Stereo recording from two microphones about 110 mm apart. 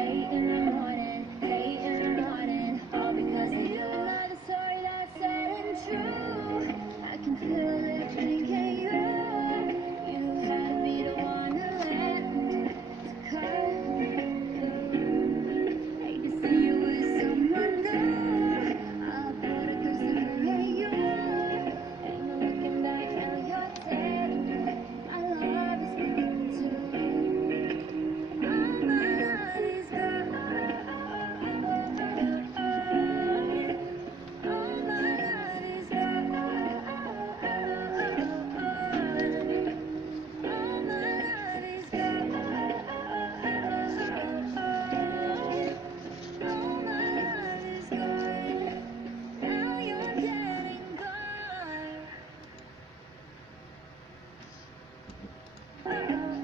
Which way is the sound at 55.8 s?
30° right (ahead or behind).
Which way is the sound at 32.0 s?
25° right (ahead or behind).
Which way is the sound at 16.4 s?
30° right (ahead or behind).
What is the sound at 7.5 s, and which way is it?
Music, 30° right (ahead or behind).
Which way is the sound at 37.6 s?
25° right (ahead or behind).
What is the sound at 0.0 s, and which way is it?
Music, 30° right (ahead or behind).